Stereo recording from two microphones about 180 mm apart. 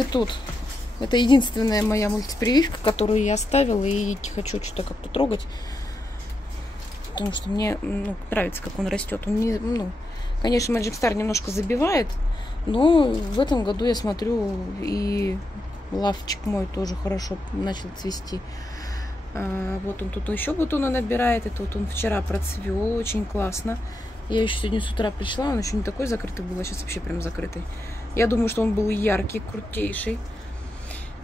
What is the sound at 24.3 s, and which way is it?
Speech, 25° left (ahead or behind).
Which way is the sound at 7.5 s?
15° left (ahead or behind).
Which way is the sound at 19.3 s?
10° left (ahead or behind).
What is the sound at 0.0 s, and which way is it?
Speech, 25° left (ahead or behind).